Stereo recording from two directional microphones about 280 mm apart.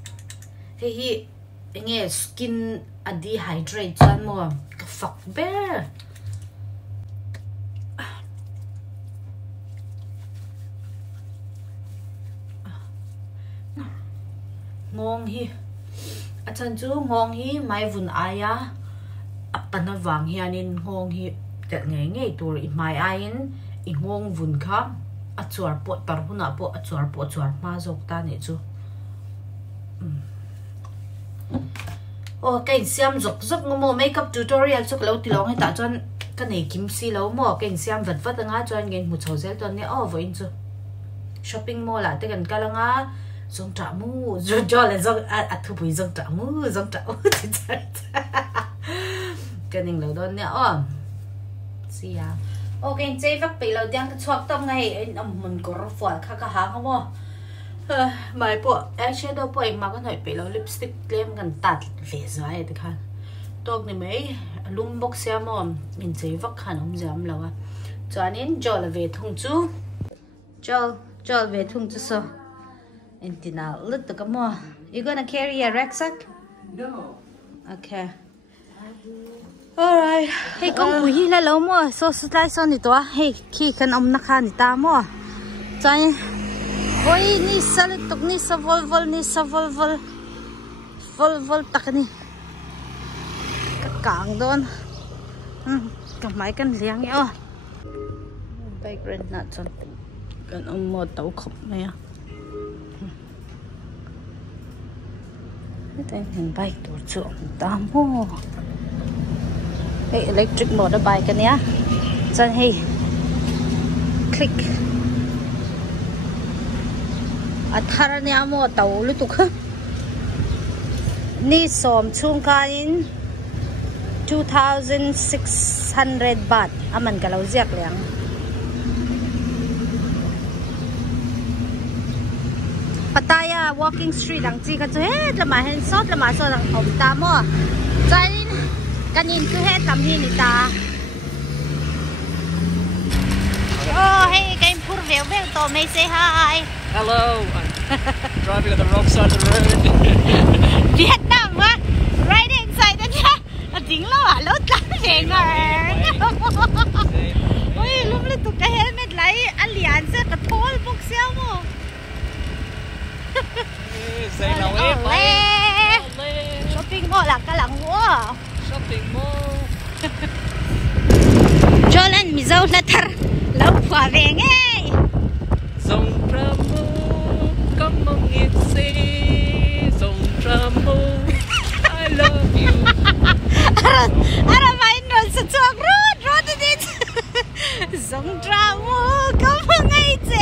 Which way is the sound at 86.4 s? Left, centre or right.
Right.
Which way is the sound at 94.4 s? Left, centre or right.
Centre.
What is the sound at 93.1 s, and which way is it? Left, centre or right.
Vehicle, right.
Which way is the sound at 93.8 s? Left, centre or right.
Centre.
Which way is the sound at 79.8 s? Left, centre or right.
Centre.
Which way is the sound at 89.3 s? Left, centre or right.
Centre.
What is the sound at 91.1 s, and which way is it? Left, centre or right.
A woman's voice, centre.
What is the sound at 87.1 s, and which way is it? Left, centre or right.
A woman's voice, centre.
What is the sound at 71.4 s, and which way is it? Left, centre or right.
A woman's voice, centre.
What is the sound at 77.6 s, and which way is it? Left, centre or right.
A woman's voice, centre.